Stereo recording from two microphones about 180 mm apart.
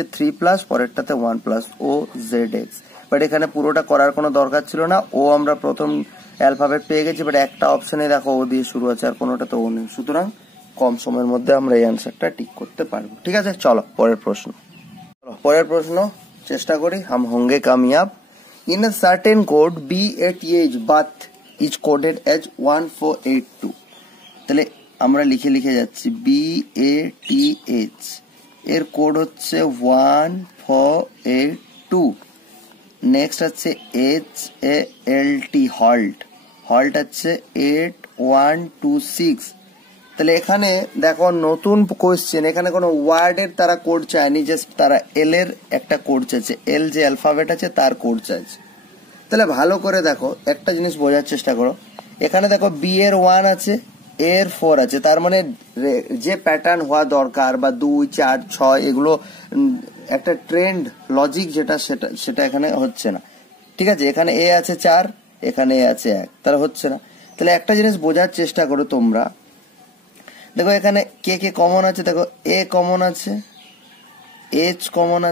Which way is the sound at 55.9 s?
15° left (ahead or behind).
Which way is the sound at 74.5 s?
40° left (ahead or behind).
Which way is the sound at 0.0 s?
15° left (ahead or behind).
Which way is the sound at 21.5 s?
35° left (ahead or behind).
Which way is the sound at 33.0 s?
55° left (ahead or behind).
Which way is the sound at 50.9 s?
45° left (ahead or behind).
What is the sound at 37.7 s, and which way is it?
Speech, 55° left (ahead or behind).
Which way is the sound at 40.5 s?
25° left (ahead or behind).